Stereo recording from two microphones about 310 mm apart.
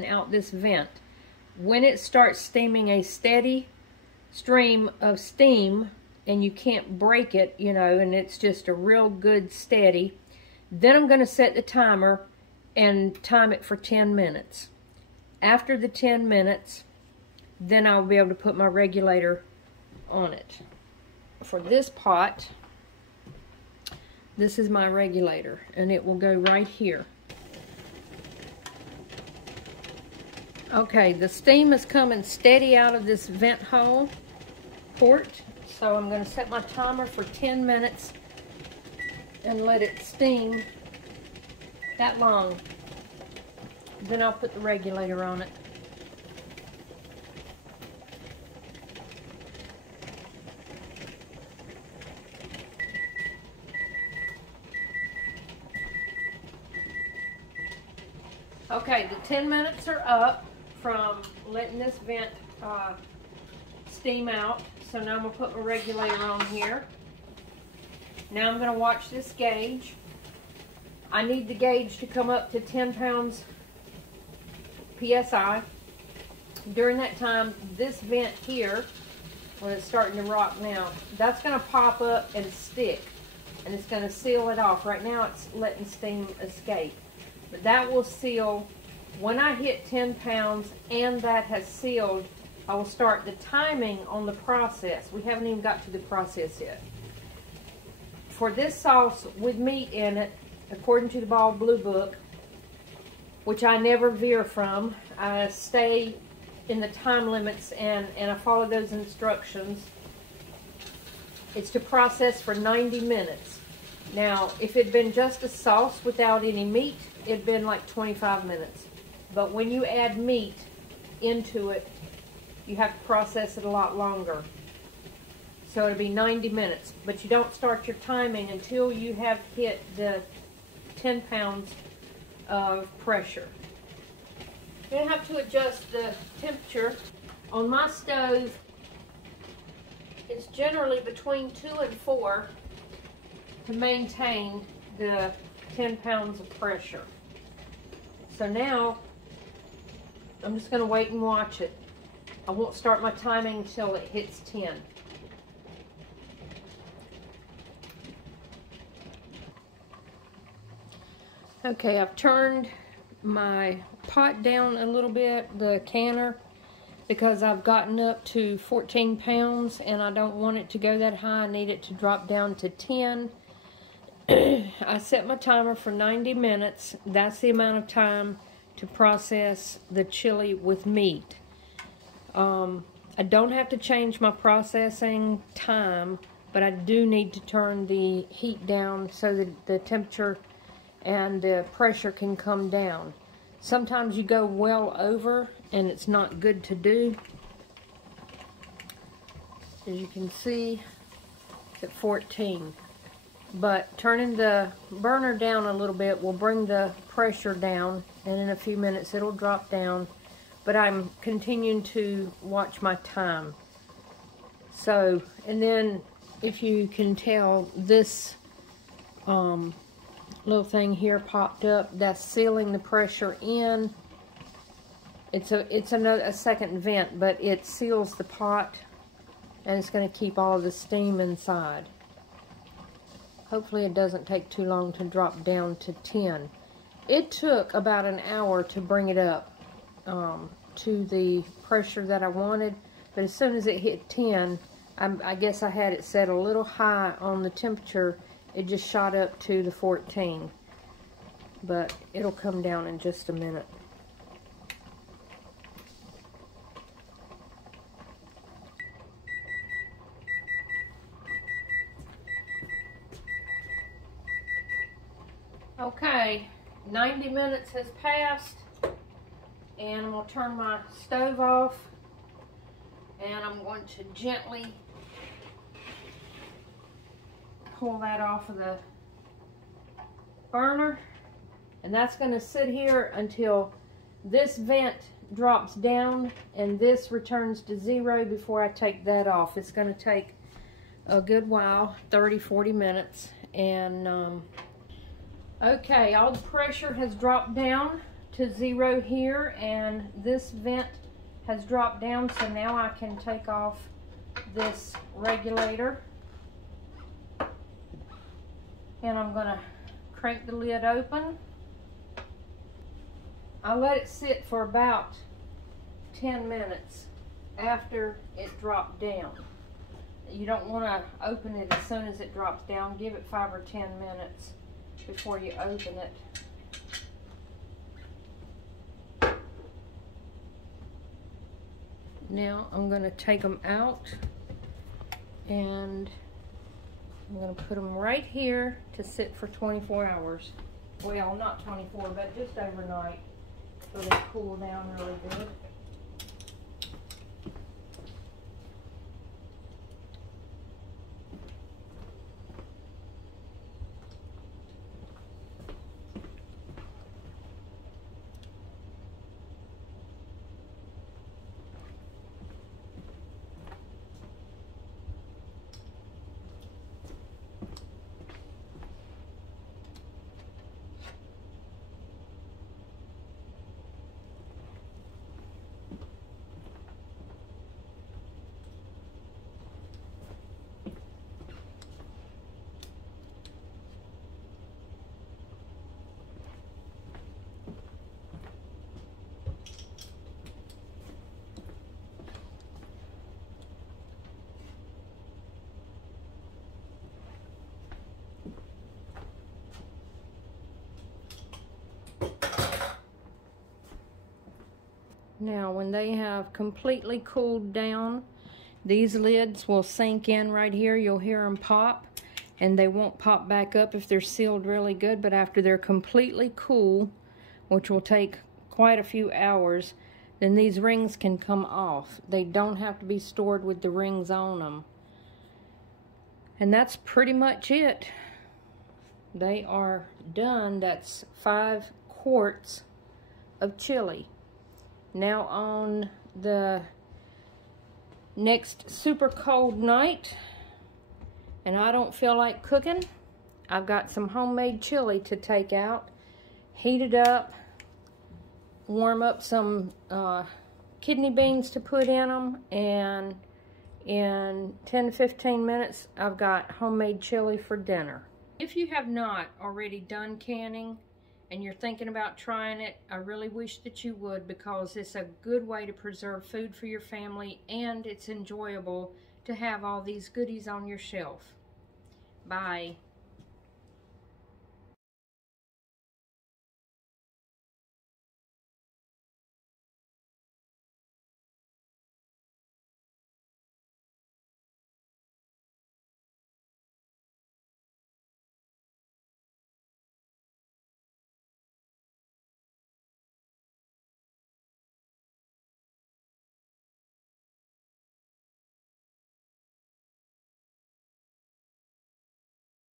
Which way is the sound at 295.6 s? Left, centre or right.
Left.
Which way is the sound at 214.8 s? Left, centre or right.
Centre.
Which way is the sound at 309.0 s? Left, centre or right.
Centre.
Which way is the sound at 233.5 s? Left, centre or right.
Centre.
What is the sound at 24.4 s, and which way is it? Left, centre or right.
A woman's voice, left.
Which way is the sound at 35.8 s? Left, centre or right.
Centre.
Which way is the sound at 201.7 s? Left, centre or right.
Centre.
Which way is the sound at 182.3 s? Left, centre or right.
Left.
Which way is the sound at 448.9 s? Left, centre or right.
Centre.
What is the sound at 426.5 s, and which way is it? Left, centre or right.
Speech, right.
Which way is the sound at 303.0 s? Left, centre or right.
Centre.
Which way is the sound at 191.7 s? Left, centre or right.
Centre.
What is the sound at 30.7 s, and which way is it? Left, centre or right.
A woman's voice, left.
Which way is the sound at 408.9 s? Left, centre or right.
Right.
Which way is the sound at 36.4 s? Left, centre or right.
Centre.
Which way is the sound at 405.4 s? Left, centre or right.
Centre.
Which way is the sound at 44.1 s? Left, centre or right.
Centre.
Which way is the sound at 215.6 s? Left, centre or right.
Centre.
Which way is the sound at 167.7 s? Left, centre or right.
Centre.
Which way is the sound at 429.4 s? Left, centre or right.
Right.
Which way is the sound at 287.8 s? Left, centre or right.
Centre.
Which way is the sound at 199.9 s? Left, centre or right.
Centre.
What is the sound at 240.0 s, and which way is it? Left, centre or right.
A woman's voice, centre.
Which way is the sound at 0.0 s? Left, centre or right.
Left.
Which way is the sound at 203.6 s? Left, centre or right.
Centre.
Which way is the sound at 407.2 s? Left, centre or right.
Centre.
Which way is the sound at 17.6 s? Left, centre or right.
Left.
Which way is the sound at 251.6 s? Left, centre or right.
Centre.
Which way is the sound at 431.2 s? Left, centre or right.
Centre.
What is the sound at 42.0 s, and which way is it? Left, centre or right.
Speech, right.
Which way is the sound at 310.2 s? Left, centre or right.
Centre.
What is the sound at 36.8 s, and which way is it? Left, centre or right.
Speech, centre.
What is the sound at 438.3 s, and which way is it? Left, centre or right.
A woman's voice, centre.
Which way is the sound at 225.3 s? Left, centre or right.
Centre.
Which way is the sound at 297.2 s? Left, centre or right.
Centre.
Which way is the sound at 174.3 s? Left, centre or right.
Centre.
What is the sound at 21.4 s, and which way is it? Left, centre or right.
Speech, right.